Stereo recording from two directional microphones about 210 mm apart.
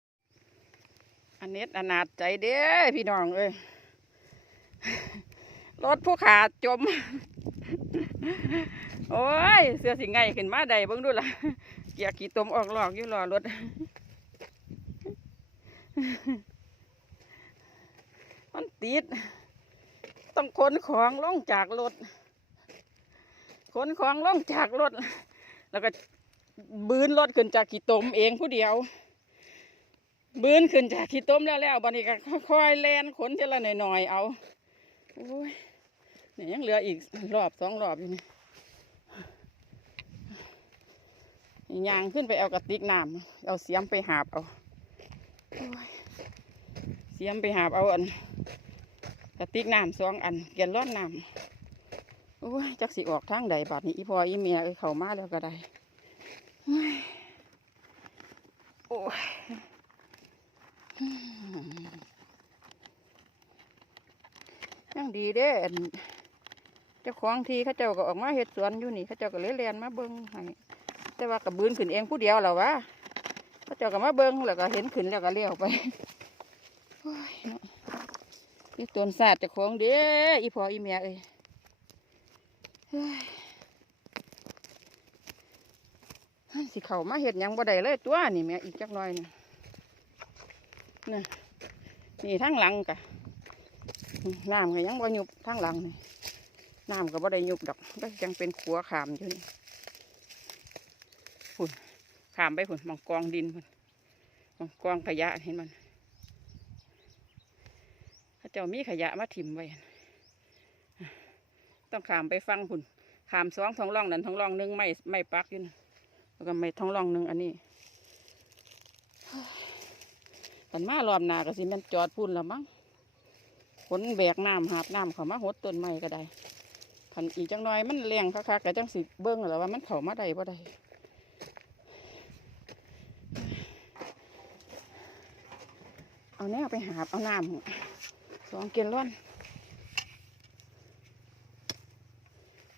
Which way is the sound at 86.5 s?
20° left (ahead or behind).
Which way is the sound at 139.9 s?
40° right (ahead or behind).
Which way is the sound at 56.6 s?
15° left (ahead or behind).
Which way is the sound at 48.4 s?
50° right (ahead or behind).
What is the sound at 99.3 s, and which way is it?
Crumpling, 40° right (ahead or behind).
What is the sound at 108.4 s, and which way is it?
Speech, centre (ahead or behind).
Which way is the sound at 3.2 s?
15° left (ahead or behind).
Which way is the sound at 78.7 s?
25° left (ahead or behind).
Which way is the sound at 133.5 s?
25° left (ahead or behind).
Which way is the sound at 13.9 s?
40° right (ahead or behind).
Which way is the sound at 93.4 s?
45° right (ahead or behind).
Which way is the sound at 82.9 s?
15° left (ahead or behind).